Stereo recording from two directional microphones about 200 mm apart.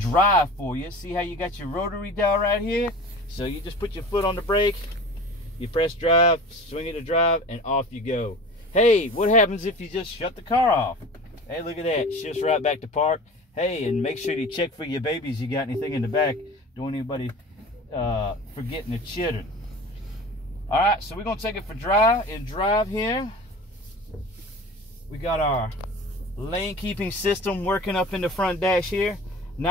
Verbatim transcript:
drive for you. See how you got your rotary dial right here? So you just put your foot on the brake, you press drive, swing it to drive, and off you go. Hey, what happens if you just shut the car off? Hey, look at that, shifts right back to park. Hey, and make sure you check for your babies. You got anything in the back? Don't want anybody uh, forgetting the children. All right, so we're gonna take it for drive. In drive here, we got our lane keeping system working up in the front dash here.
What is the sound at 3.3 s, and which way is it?
Speech, 25° left (ahead or behind).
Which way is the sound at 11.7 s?
35° left (ahead or behind).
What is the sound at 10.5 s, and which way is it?
Speech, 15° left (ahead or behind).